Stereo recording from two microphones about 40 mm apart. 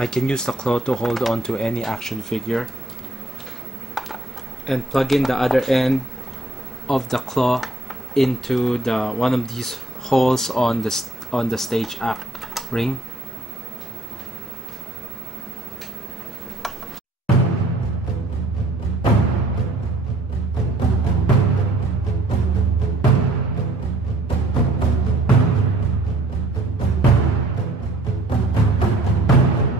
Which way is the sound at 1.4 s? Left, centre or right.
Centre.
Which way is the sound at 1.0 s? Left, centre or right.
Centre.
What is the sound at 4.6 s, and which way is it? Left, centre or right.
Speech, centre.